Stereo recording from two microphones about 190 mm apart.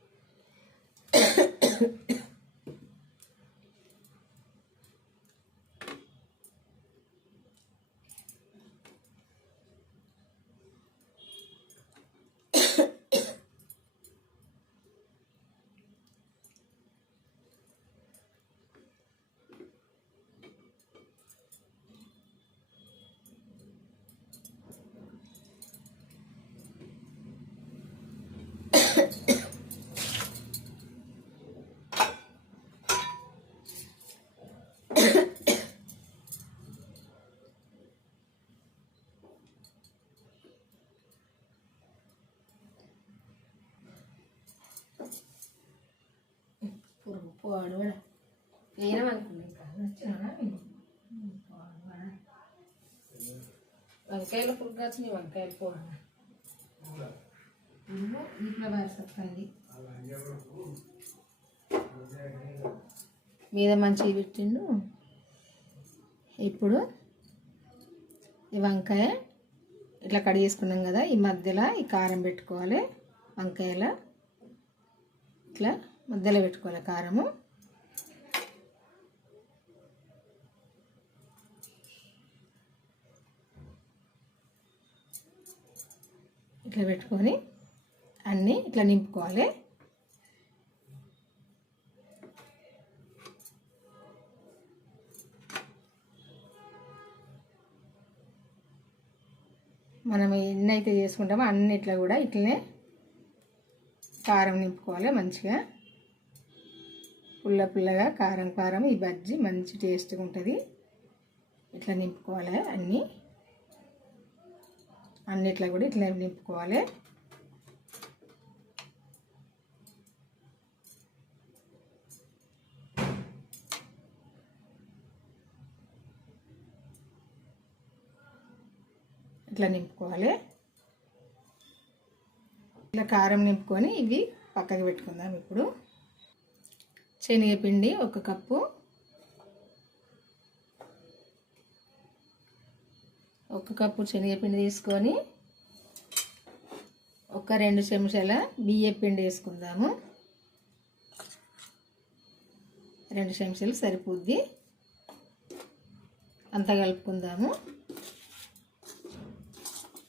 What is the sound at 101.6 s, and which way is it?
Speech, 65° right (ahead or behind).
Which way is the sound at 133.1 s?
25° right (ahead or behind).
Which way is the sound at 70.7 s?
90° right.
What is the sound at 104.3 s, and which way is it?
A woman's voice, 65° right (ahead or behind).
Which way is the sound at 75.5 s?
90° right.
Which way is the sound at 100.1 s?
65° right (ahead or behind).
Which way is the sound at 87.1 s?
45° right (ahead or behind).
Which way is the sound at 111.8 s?
90° right.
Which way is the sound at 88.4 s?
20° right (ahead or behind).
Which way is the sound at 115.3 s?
90° right.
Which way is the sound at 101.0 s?
10° right (ahead or behind).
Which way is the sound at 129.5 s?
90° right.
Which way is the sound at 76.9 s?
80° right.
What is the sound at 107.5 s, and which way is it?
Speech, 70° right (ahead or behind).